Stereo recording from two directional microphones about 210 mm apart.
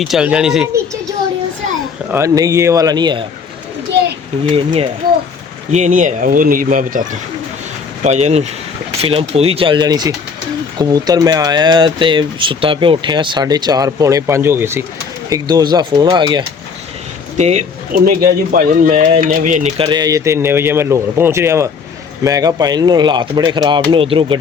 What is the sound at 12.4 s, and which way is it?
Speech, 25° right (ahead or behind).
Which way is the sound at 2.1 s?
15° right (ahead or behind).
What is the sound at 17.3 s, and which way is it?
Speech, 30° right (ahead or behind).